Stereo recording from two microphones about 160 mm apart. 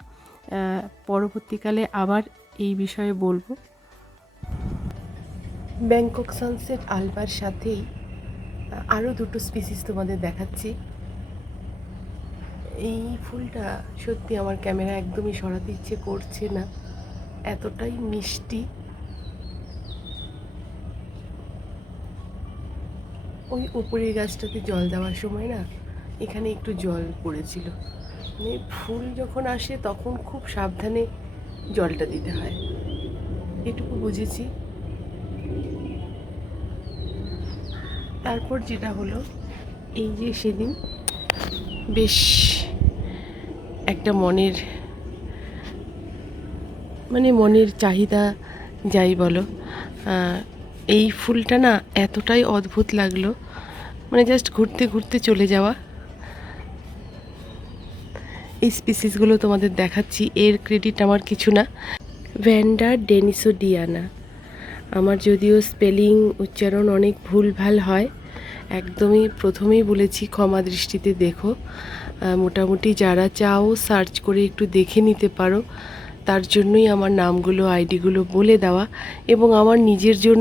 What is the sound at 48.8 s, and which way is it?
A woman's voice, 10° right (ahead or behind).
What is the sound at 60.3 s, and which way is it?
A woman's voice, 5° right (ahead or behind).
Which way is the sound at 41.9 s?
Centre (ahead or behind).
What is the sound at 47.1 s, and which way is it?
Speech, 35° right (ahead or behind).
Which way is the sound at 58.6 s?
15° right (ahead or behind).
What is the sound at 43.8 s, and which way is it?
A woman's voice, 5° right (ahead or behind).